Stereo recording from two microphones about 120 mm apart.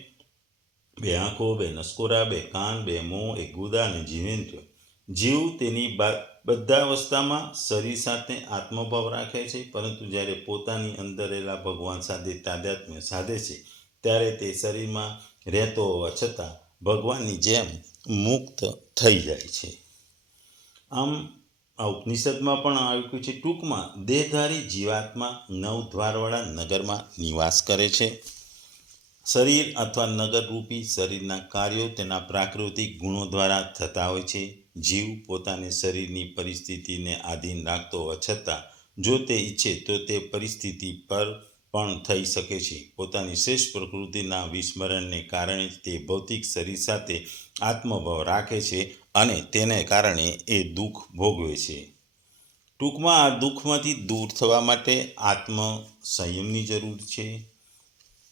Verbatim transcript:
બે આંખો, બે નસકોરા, બે કાન, બે મોં, એક ગુદા અને જીવેન્દ્રિયો. જીવ તેની બધા અવસ્થામાં શરીર સાથે આત્મભાવ રાખે છે, પરંતુ જ્યારે પોતાની અંદર રહેલા ભગવાન સાથે તાદાત્મ્ય સાધે છે ત્યારે તે શરીરમાં રહેતો હોવા છતાં ભગવાનની જેમ મુક્ત થઈ જાય છે. આમ આ ઉપનિષદમાં પણ આવ્યું છે, ટૂંકમાં દેહધારી જીવાત્મા નવ દ્વારવાળા નગરમાં નિવાસ કરે છે. શરીર અથવા નગરરૂપી શરીરના કાર્યો તેના પ્રાકૃતિક ગુણો દ્વારા થતા હોય છે. જીવ પોતાને શરીરની પરિસ્થિતિને આધીન રાખતો હોવા છતાં જો તે ઈચ્છે તો તે પરિસ્થિતિ પર પણ થઈ શકે છે. પોતાની શ્રેષ્ઠ પ્રકૃતિના વિસ્મરણને કારણે તે ભૌતિક શરીર સાથે આત્મભાવ રાખે છે અને તેને કારણે એ દુઃખ ભોગવે છે. ટૂંકમાં આ દુઃખમાંથી દૂર થવા માટે આત્મ સંયમની જરૂર છે.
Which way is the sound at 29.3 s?
30° right (ahead or behind).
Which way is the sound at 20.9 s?
30° right (ahead or behind).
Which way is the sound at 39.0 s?
25° right (ahead or behind).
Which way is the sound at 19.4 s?
30° right (ahead or behind).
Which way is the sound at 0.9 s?
30° right (ahead or behind).